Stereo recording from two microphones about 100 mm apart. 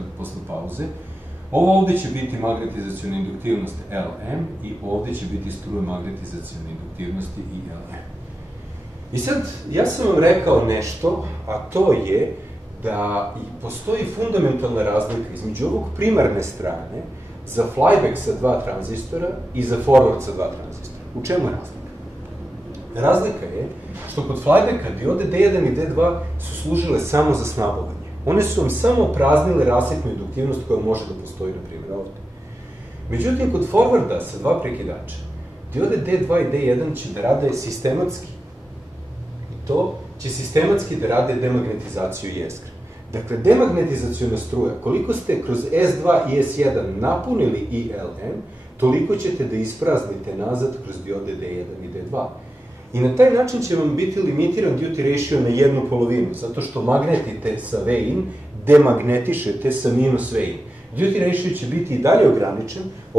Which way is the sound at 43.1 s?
20° right (ahead or behind).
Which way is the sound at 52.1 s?
20° right (ahead or behind).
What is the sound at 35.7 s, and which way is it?
A man's voice, 20° right (ahead or behind).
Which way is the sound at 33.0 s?
20° right (ahead or behind).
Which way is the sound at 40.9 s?
25° right (ahead or behind).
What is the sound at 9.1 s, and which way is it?
Speech, 30° right (ahead or behind).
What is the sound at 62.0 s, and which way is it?
Speech, 30° right (ahead or behind).